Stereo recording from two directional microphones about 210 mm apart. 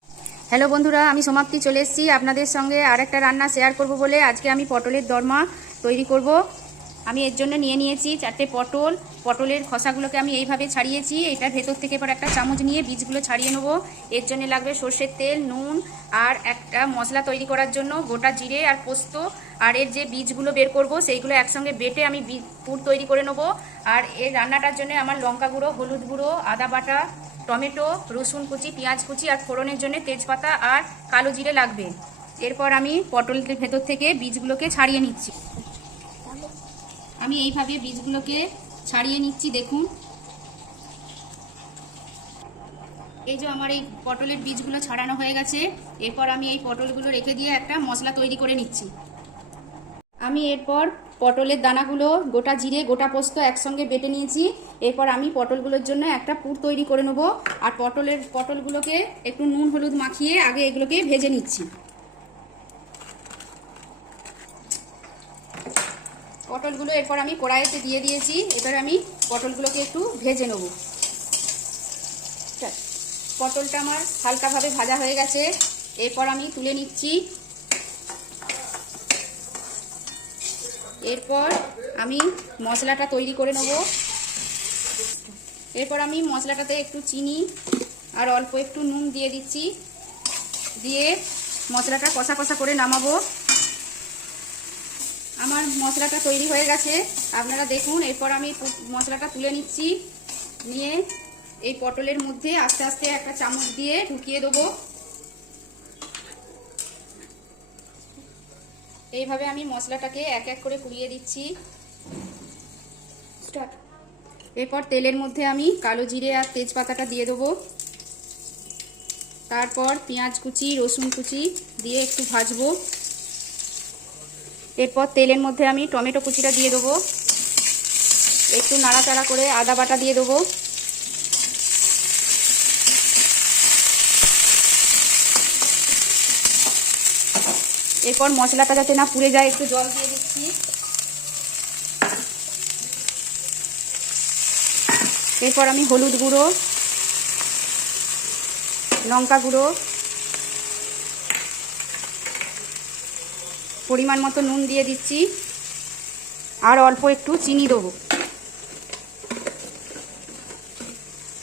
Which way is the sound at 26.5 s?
10° right (ahead or behind).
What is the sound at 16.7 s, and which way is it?
A woman's voice, centre (ahead or behind).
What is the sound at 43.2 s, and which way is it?
A woman's voice, 35° left (ahead or behind).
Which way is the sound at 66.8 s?
20° left (ahead or behind).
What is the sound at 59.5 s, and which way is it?
A woman's voice, 45° left (ahead or behind).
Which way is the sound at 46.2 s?
35° left (ahead or behind).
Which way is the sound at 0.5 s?
15° right (ahead or behind).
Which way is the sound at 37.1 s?
35° left (ahead or behind).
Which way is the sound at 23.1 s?
Centre (ahead or behind).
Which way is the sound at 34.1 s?
5° right (ahead or behind).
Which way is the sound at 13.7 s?
Centre (ahead or behind).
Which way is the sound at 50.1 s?
35° left (ahead or behind).